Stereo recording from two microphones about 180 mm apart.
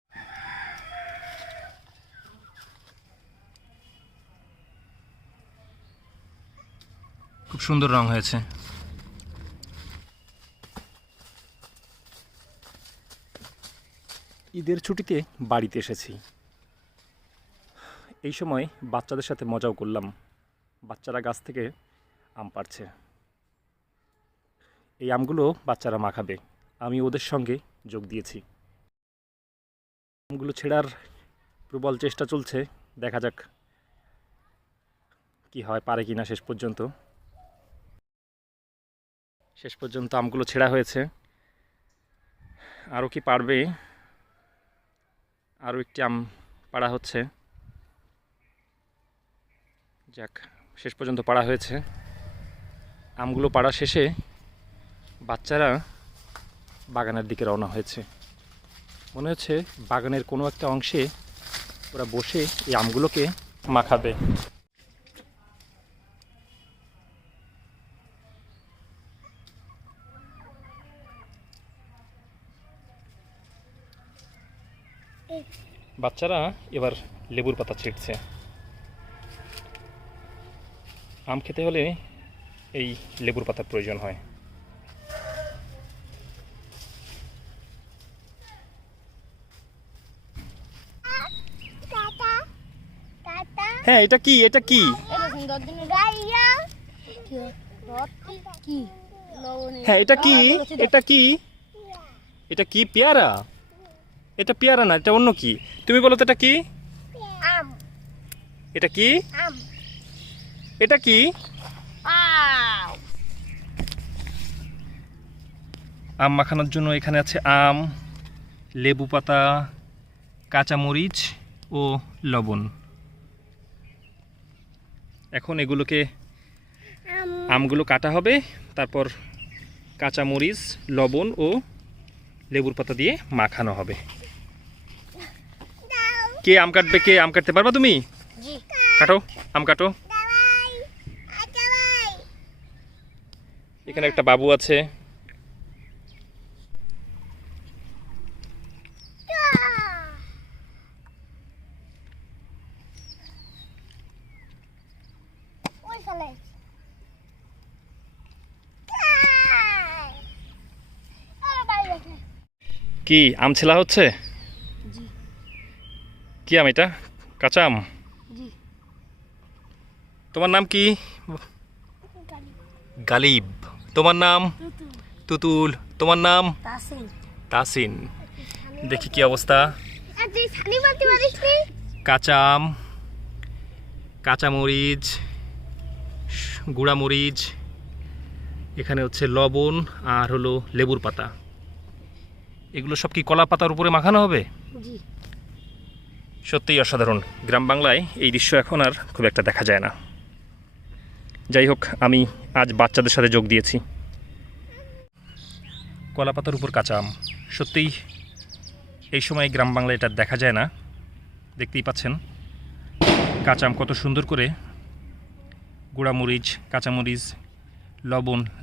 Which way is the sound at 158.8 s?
45° left (ahead or behind).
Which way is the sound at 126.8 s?
30° right (ahead or behind).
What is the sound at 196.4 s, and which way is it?
Speech, centre (ahead or behind).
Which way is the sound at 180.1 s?
55° right (ahead or behind).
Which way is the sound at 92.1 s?
10° right (ahead or behind).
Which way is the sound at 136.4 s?
Centre (ahead or behind).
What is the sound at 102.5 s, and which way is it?
Speech, 25° left (ahead or behind).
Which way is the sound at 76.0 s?
5° left (ahead or behind).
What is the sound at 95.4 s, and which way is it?
A child's voice, 30° left (ahead or behind).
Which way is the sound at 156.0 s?
20° right (ahead or behind).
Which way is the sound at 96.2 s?
40° right (ahead or behind).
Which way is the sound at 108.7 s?
10° left (ahead or behind).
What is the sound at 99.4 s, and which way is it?
Speech, 20° left (ahead or behind).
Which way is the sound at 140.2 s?
50° right (ahead or behind).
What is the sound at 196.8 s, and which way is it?
Speech, 5° right (ahead or behind).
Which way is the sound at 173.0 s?
5° right (ahead or behind).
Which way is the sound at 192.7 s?
Centre (ahead or behind).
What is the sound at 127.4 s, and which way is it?
Speech, 5° right (ahead or behind).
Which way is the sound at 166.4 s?
5° right (ahead or behind).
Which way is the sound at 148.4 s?
40° left (ahead or behind).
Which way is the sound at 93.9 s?
20° left (ahead or behind).